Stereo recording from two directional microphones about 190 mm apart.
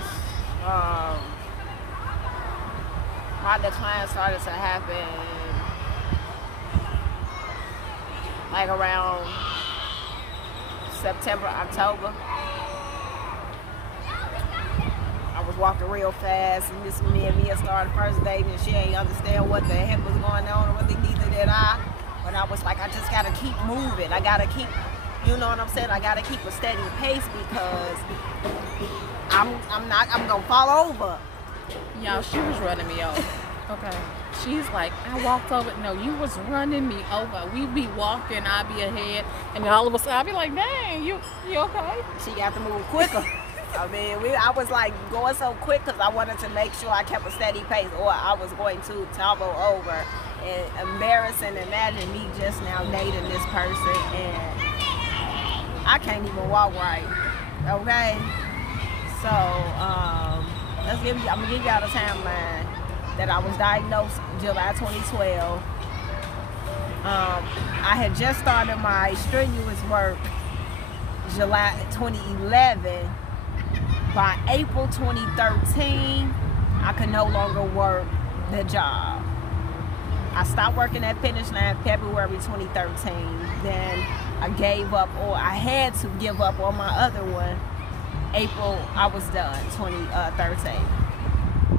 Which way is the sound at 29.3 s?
15° left (ahead or behind).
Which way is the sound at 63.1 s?
15° left (ahead or behind).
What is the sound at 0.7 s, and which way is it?
Speech, 20° left (ahead or behind).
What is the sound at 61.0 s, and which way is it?
Speech, 15° left (ahead or behind).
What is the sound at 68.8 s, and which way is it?
Speech, 15° left (ahead or behind).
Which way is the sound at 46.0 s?
15° left (ahead or behind).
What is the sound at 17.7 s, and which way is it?
Speech, 20° left (ahead or behind).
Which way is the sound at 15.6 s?
20° left (ahead or behind).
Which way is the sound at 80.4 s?
20° left (ahead or behind).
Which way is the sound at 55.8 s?
15° left (ahead or behind).